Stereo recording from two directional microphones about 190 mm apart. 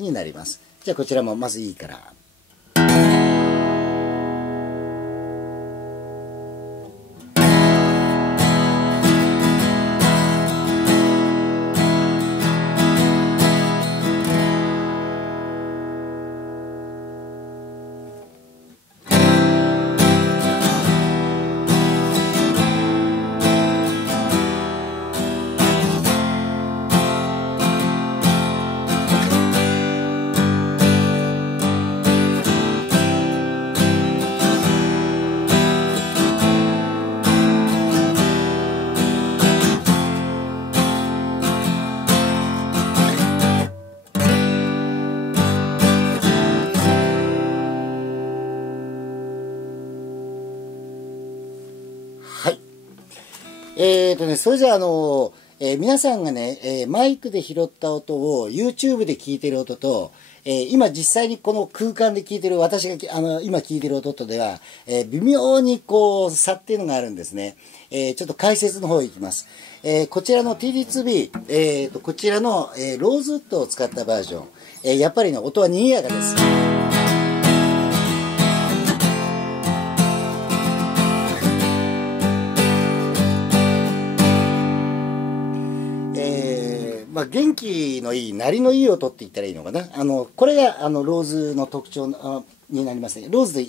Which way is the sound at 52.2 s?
20° left (ahead or behind).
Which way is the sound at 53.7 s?
5° left (ahead or behind).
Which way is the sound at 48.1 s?
50° right (ahead or behind).